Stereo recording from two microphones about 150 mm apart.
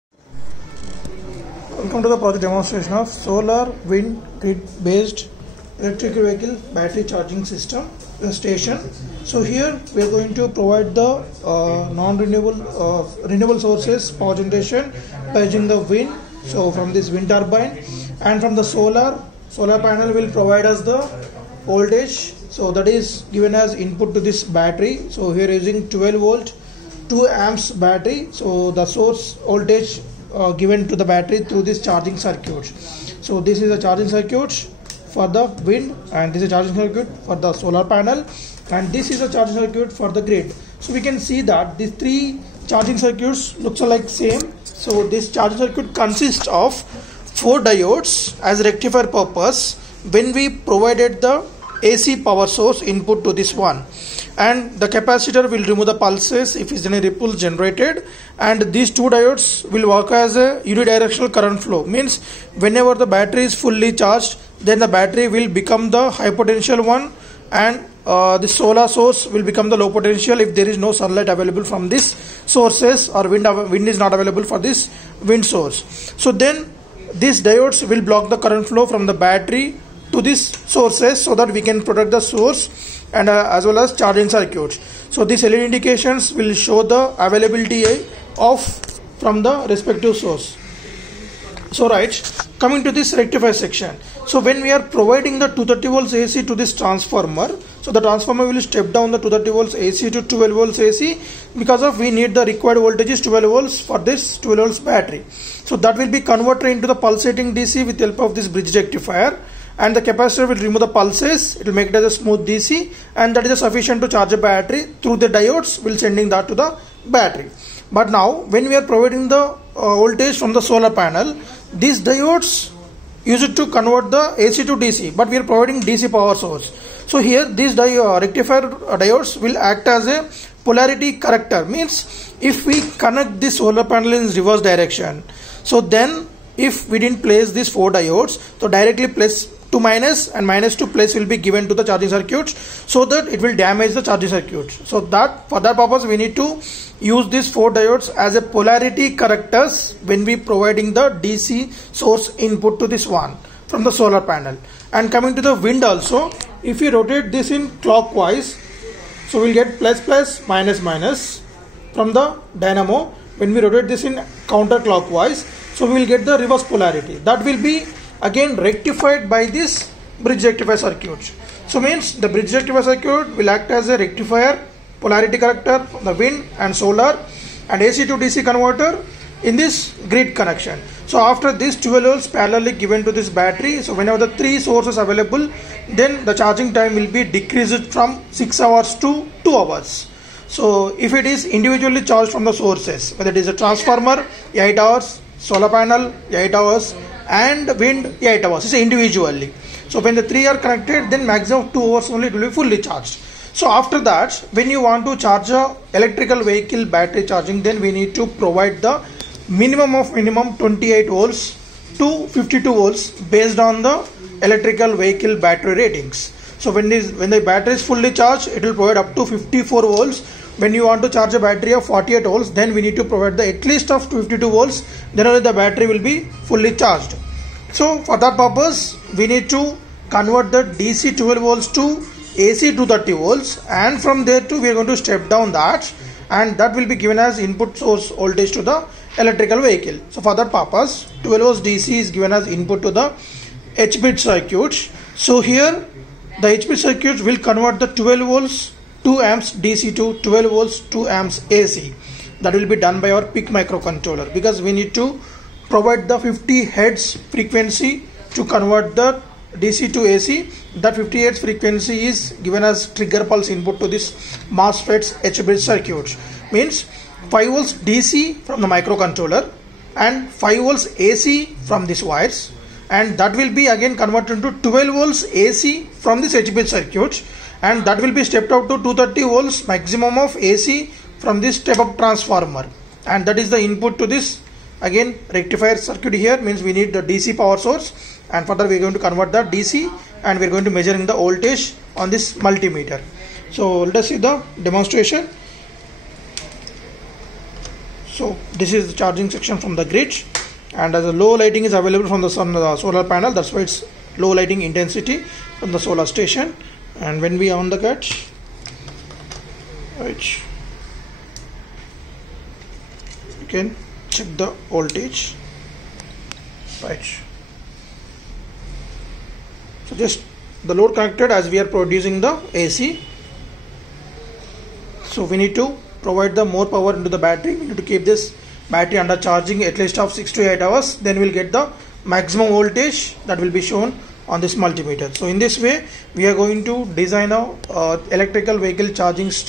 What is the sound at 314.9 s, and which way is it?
A man's voice, 35° left (ahead or behind).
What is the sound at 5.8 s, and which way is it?
Speech, 90° left.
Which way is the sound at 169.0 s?
15° left (ahead or behind).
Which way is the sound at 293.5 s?
55° left (ahead or behind).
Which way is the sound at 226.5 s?
30° left (ahead or behind).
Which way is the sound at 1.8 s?
15° left (ahead or behind).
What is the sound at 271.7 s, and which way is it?
A man's voice, 30° left (ahead or behind).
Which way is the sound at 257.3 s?
40° left (ahead or behind).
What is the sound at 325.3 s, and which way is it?
Speech, 25° left (ahead or behind).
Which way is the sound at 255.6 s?
20° left (ahead or behind).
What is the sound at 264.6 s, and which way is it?
Speech, 30° left (ahead or behind).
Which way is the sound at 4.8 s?
35° left (ahead or behind).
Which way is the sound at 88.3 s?
Centre (ahead or behind).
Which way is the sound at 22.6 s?
90° left.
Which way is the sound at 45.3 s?
10° left (ahead or behind).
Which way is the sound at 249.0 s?
35° left (ahead or behind).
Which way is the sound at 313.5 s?
40° left (ahead or behind).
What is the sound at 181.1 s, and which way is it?
Speech, 20° left (ahead or behind).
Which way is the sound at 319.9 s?
25° left (ahead or behind).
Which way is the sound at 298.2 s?
40° left (ahead or behind).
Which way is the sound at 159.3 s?
Centre (ahead or behind).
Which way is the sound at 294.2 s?
80° left.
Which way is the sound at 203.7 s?
25° left (ahead or behind).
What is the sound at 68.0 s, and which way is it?
Speech, 10° left (ahead or behind).